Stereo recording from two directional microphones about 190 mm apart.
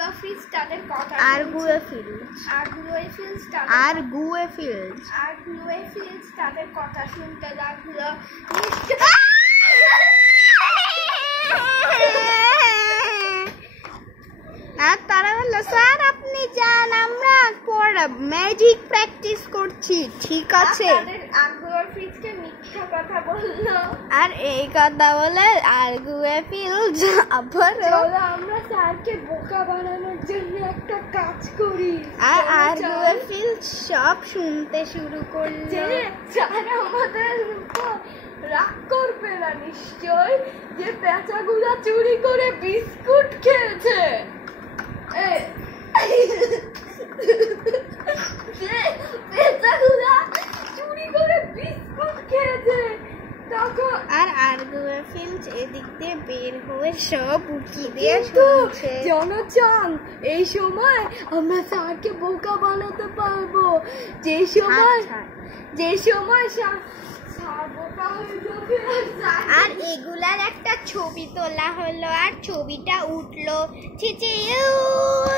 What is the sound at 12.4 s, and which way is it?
Baby cry, 15° right (ahead or behind).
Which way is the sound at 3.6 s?
5° right (ahead or behind).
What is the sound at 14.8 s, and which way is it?
A child's voice, 5° right (ahead or behind).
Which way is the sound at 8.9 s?
5° right (ahead or behind).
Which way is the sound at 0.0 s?
35° right (ahead or behind).